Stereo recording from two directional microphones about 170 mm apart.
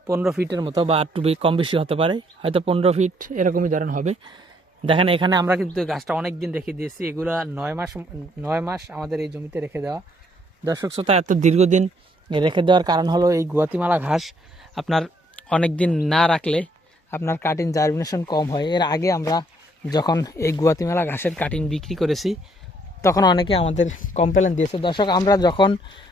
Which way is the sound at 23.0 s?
20° left (ahead or behind).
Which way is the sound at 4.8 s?
30° right (ahead or behind).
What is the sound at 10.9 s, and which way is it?
Speech, 35° right (ahead or behind).